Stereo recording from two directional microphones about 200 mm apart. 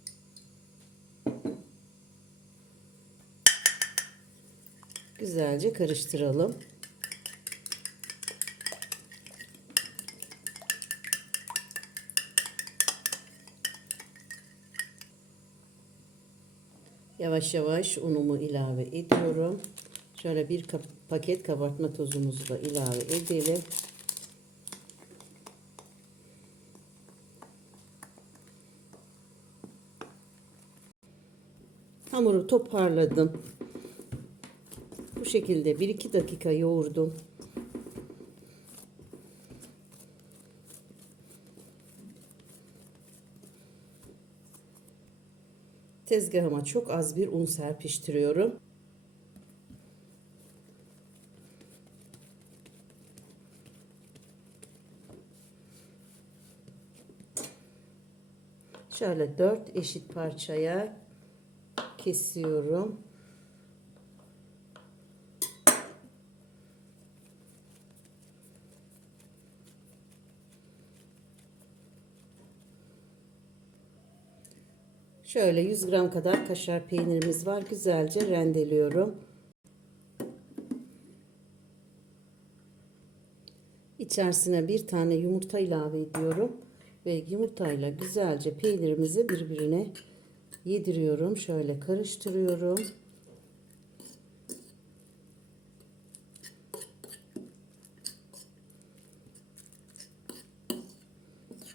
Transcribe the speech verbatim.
Güzelce karıştıralım. Yavaş yavaş unumu ilave ediyorum. Şöyle bir paket kabartma tozumuzu da ilave edelim. Hamuru toparladım. Bu şekilde bir iki dakika yoğurdum. Tezgahıma çok az bir un serpiştiriyorum. Şöyle dört eşit parçaya kesiyorum. Şöyle yüz gram kadar kaşar peynirimiz var. Güzelce rendeliyorum. İçerisine bir tane yumurta ilave ediyorum. Ve yumurtayla güzelce peynirimizi birbirine yediriyorum. Şöyle karıştırıyorum.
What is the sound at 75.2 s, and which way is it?
Speech, 35° right (ahead or behind).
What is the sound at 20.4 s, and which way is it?
Speech, 35° right (ahead or behind).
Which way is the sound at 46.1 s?
40° right (ahead or behind).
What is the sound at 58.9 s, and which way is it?
Speech, 10° right (ahead or behind).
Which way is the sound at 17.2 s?
40° right (ahead or behind).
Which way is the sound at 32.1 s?
35° right (ahead or behind).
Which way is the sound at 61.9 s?
25° right (ahead or behind).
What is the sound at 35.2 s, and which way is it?
Speech, 30° right (ahead or behind).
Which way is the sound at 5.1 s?
35° right (ahead or behind).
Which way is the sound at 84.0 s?
35° right (ahead or behind).